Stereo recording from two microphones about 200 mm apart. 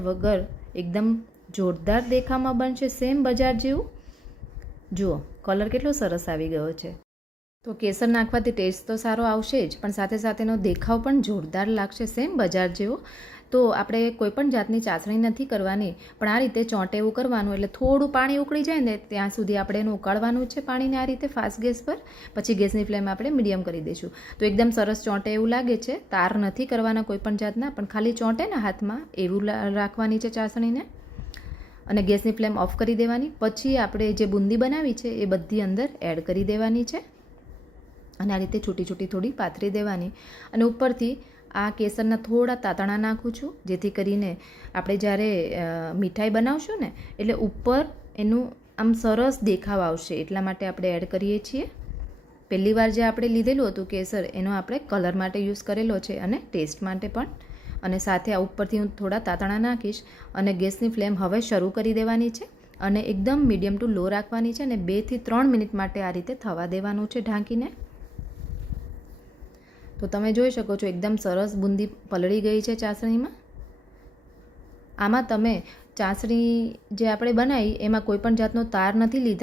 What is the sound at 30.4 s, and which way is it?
A woman's voice, 5° left (ahead or behind).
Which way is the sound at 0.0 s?
5° right (ahead or behind).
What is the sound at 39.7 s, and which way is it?
A woman's voice, centre (ahead or behind).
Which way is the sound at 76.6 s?
20° right (ahead or behind).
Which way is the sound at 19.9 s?
5° left (ahead or behind).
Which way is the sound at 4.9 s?
5° right (ahead or behind).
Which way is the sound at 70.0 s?
5° left (ahead or behind).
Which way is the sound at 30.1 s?
20° left (ahead or behind).